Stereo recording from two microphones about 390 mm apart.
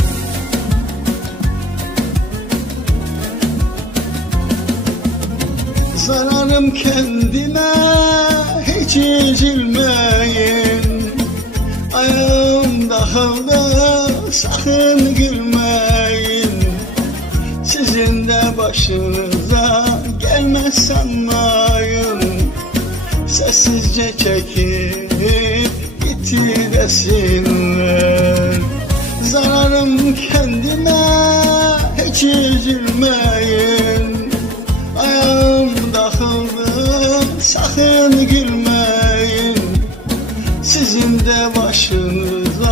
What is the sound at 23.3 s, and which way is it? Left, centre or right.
Music, centre.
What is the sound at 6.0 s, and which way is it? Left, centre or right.
Music, centre.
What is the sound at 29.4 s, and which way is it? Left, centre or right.
Music, centre.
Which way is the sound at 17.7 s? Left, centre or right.
Centre.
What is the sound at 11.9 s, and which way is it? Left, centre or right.
Music, centre.